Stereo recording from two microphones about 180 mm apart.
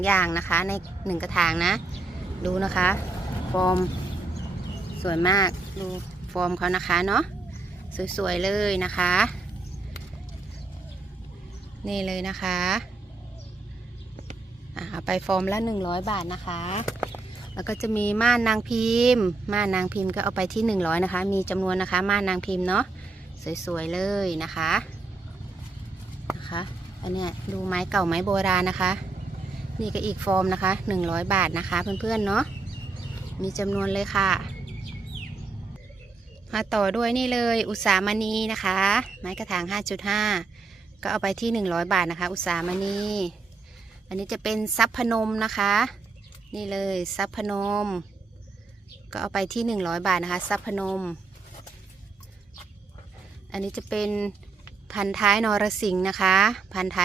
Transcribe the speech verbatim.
อย่างนะคะในหนึ่งกระถางนะดูนะคะฟอร์มสวยมากดูฟอร์มเขานะคะเนาะสวยๆเลยนะคะนี่เลยนะคะเอาไปฟอร์มละหนึ่งร้อยบาทนะคะแล้วก็จะมีม่านนางพิมพ์ม่านนางพิมพ์ก็เอาไปที่หนึ่งร้อยนะคะมีจำนวนนะคะม่านนางพิมพ์เนาะสวยๆเลยนะคะนะคะอันเนี้ยดูไม้เก่าไม้โบราณนะคะนี่ก็อีกฟอร์มนะคะหนึ่งร้อยบาทนะคะเพื่อนๆเนาะมีจำนวนเลยค่ะมาต่อด้วยนี่เลยอุษามณีนะคะไม้กระถาง ห้าจุดห้า ก็เอาไปที่หนึ่งร้อยบาทนะคะอุษามณีอันนี้จะเป็นซับพนมนะคะนี่เลยซับพนมก็เอาไปที่หนึ่งร้อยบาทนะคะซับพนมอันนี้จะเป็นพันท้ายนรสิงห์นะคะพันท้าย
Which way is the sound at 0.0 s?
10° left (ahead or behind).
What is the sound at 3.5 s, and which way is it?
Speech, 25° left (ahead or behind).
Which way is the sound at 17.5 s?
15° left (ahead or behind).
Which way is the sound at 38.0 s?
Centre (ahead or behind).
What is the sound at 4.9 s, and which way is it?
Speech, 25° left (ahead or behind).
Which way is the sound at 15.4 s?
20° left (ahead or behind).